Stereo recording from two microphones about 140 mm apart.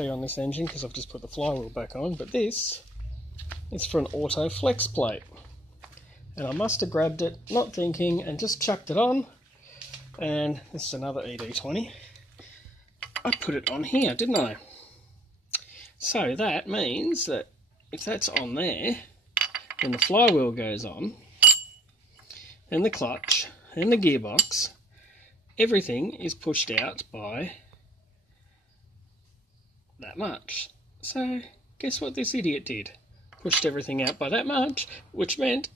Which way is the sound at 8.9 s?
10° left (ahead or behind).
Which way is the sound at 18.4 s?
10° left (ahead or behind).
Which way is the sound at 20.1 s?
10° left (ahead or behind).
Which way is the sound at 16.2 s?
5° left (ahead or behind).